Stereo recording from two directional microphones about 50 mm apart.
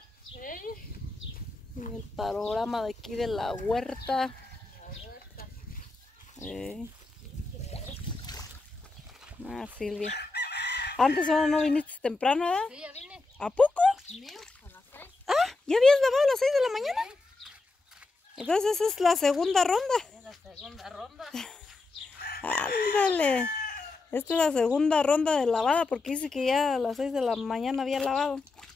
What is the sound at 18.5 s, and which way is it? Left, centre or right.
A woman's voice, centre.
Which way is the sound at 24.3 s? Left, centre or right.
Centre.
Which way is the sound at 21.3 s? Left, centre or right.
Centre.